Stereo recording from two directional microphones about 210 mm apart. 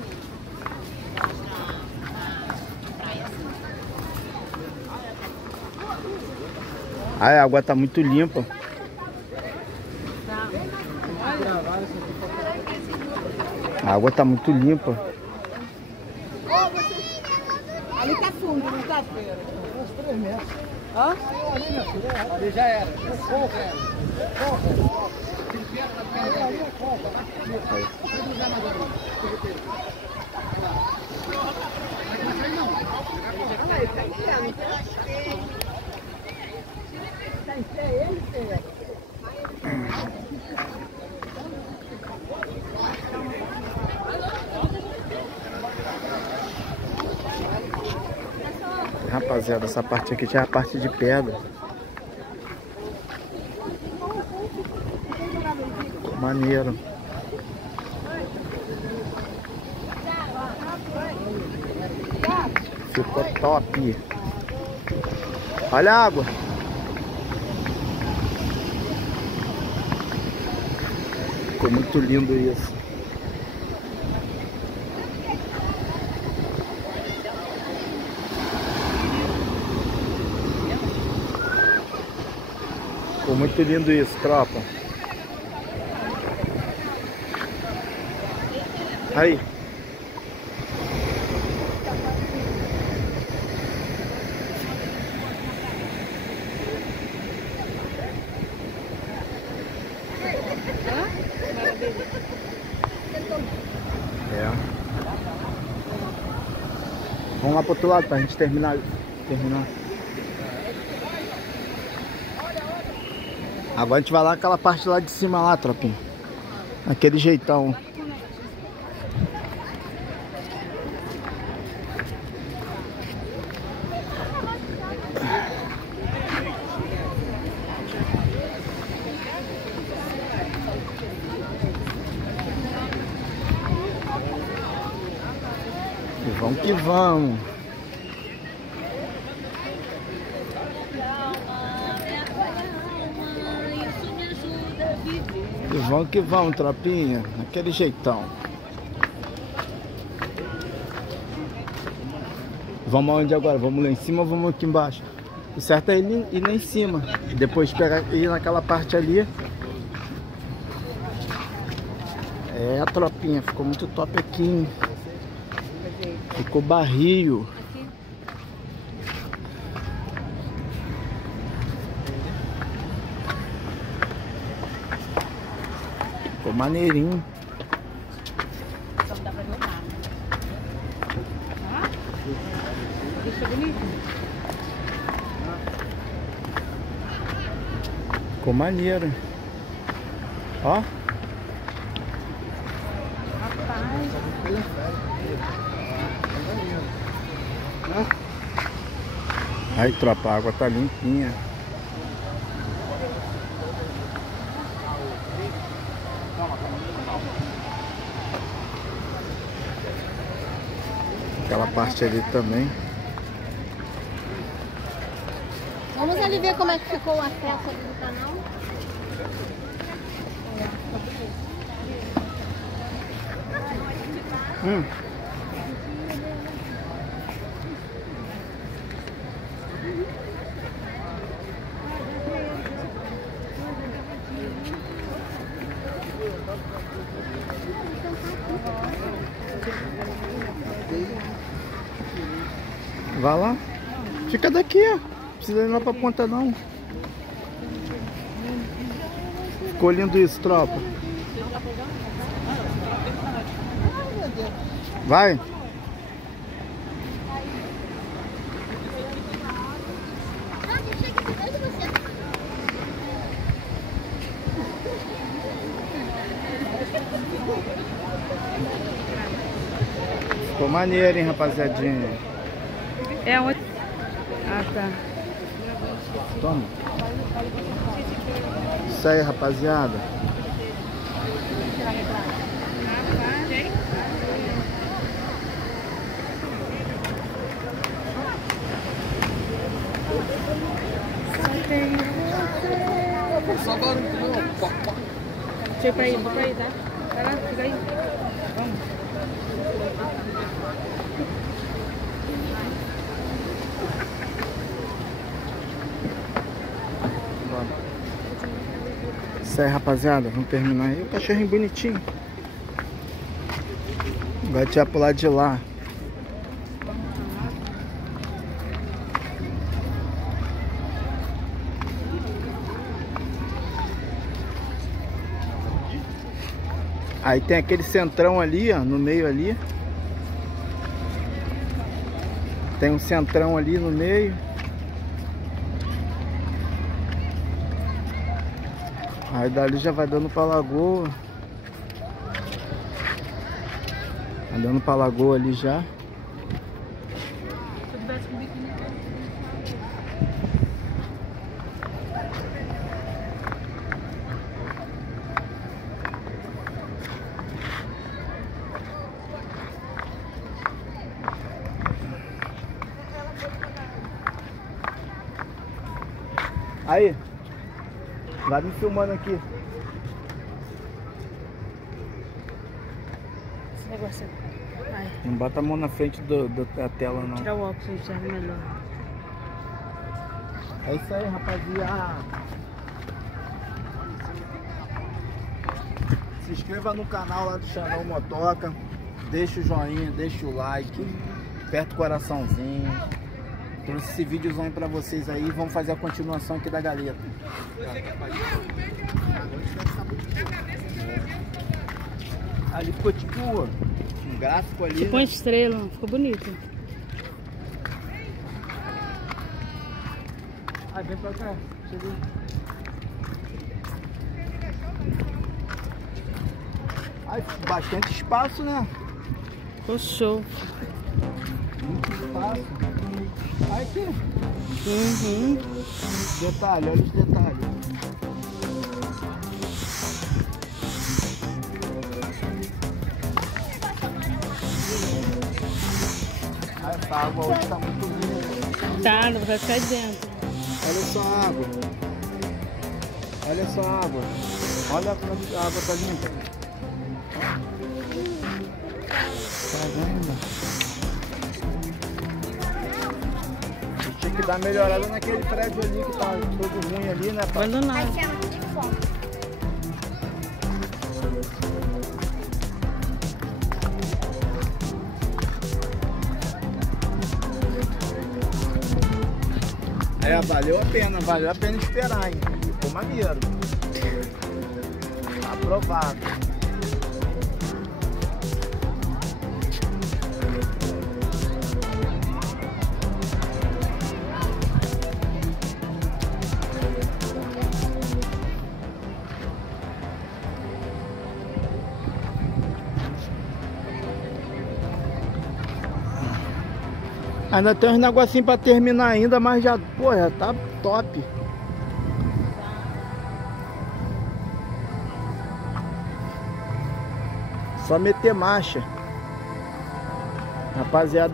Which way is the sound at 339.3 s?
10° left (ahead or behind).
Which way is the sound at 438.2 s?
Centre (ahead or behind).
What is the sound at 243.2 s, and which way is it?
Speech, 10° left (ahead or behind).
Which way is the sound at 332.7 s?
5° left (ahead or behind).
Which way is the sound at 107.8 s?
10° left (ahead or behind).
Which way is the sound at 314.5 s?
Centre (ahead or behind).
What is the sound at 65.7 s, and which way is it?
Speech, 10° left (ahead or behind).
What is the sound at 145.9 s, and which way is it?
Speech, 30° left (ahead or behind).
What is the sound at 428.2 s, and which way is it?
Music, centre (ahead or behind).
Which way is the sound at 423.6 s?
Centre (ahead or behind).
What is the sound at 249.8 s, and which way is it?
Speech, 10° left (ahead or behind).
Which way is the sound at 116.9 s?
25° left (ahead or behind).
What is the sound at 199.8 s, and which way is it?
Speech, 5° left (ahead or behind).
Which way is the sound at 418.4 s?
20° left (ahead or behind).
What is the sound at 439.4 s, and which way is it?
Speech, centre (ahead or behind).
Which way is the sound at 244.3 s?
20° left (ahead or behind).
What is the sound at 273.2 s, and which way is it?
Speech, 5° right (ahead or behind).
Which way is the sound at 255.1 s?
10° left (ahead or behind).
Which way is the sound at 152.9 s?
25° left (ahead or behind).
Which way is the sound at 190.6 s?
15° right (ahead or behind).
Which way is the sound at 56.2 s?
15° left (ahead or behind).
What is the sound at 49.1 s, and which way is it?
Speech, 15° left (ahead or behind).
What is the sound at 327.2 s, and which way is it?
Speech, 5° left (ahead or behind).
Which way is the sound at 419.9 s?
35° right (ahead or behind).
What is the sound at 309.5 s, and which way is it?
Speech, 10° right (ahead or behind).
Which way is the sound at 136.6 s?
20° left (ahead or behind).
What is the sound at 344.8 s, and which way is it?
Speech, 10° left (ahead or behind).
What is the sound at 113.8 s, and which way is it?
Speech, 25° left (ahead or behind).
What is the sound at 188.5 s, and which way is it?
Speech, 20° right (ahead or behind).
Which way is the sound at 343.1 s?
10° left (ahead or behind).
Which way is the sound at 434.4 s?
Centre (ahead or behind).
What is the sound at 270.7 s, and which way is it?
A man's voice, centre (ahead or behind).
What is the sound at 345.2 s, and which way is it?
Speech, 30° left (ahead or behind).